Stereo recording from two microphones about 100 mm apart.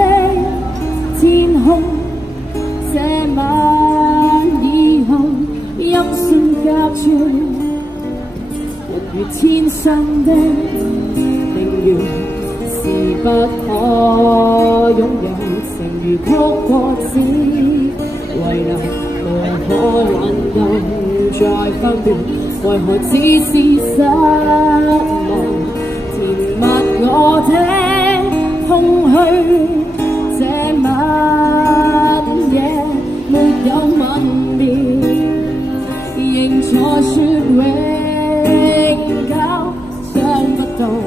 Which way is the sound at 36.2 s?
25° left (ahead or behind).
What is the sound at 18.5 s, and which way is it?
Music, 30° left (ahead or behind).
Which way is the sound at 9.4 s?
30° left (ahead or behind).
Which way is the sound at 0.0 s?
30° left (ahead or behind).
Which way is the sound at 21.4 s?
30° left (ahead or behind).